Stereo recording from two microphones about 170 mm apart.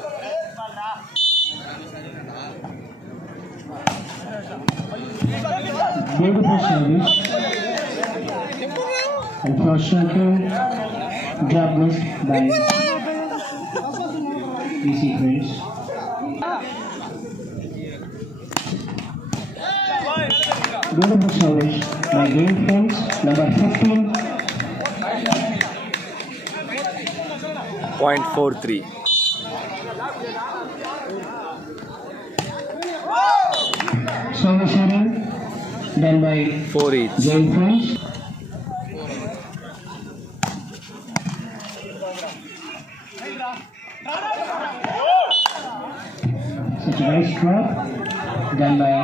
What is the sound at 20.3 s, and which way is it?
Music, 70° left (ahead or behind).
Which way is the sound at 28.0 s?
10° left (ahead or behind).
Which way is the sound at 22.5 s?
90° left.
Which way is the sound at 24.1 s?
85° left.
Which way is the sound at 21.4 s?
75° left (ahead or behind).